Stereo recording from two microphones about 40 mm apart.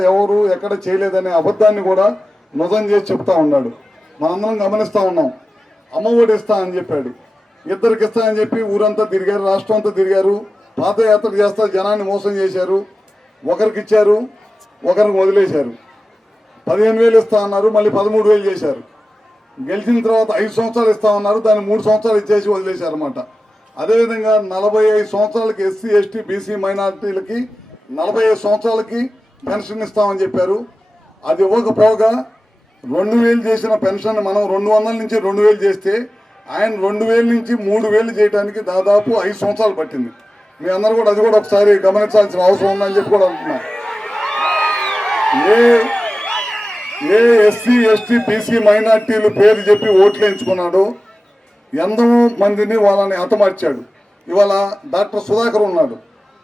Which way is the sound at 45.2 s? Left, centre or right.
Centre.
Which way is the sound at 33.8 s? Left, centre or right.
Centre.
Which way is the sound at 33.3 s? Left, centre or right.
Left.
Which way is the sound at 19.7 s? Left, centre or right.
Centre.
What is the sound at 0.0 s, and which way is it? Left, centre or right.
A man's voice, centre.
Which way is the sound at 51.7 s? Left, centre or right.
Left.